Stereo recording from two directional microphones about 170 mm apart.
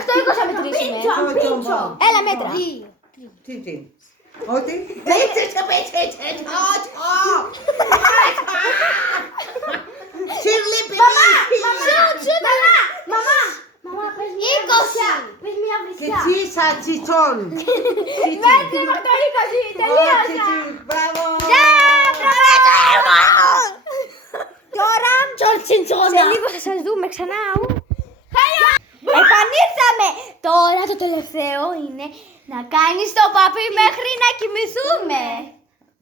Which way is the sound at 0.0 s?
20° left (ahead or behind).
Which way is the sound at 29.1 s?
Centre (ahead or behind).